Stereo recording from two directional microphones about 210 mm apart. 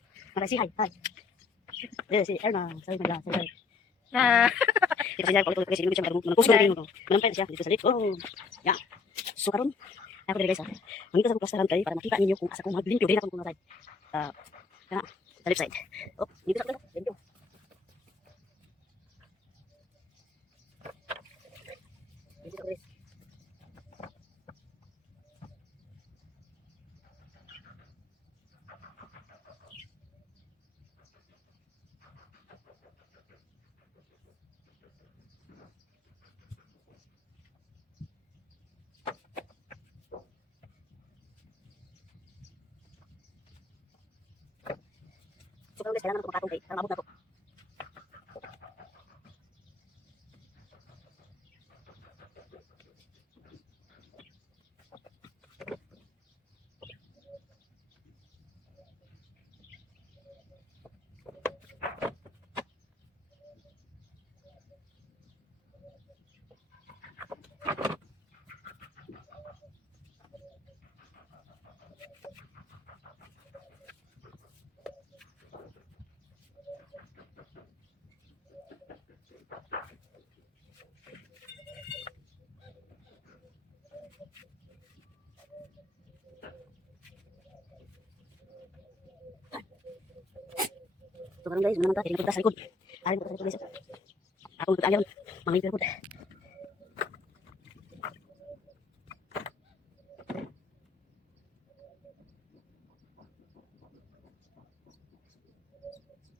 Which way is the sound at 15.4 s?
Centre (ahead or behind).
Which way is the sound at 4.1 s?
Centre (ahead or behind).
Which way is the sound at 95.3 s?
20° left (ahead or behind).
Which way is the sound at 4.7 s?
15° right (ahead or behind).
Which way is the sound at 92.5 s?
25° left (ahead or behind).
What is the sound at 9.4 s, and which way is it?
Speech, 10° left (ahead or behind).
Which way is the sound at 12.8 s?
10° left (ahead or behind).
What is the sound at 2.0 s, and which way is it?
Speech, 25° left (ahead or behind).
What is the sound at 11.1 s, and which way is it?
Speech, 15° left (ahead or behind).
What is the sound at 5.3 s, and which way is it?
Speech, centre (ahead or behind).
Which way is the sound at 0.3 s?
20° left (ahead or behind).